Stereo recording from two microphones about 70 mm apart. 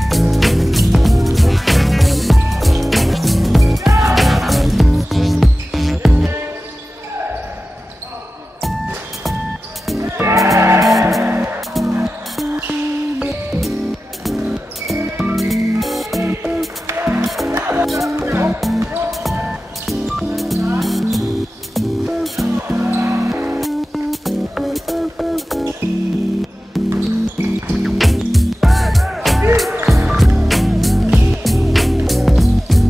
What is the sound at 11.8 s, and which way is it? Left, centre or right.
Music, right.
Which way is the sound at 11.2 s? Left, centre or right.
Right.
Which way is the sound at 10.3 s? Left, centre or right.
Right.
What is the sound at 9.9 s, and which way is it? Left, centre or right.
Music, right.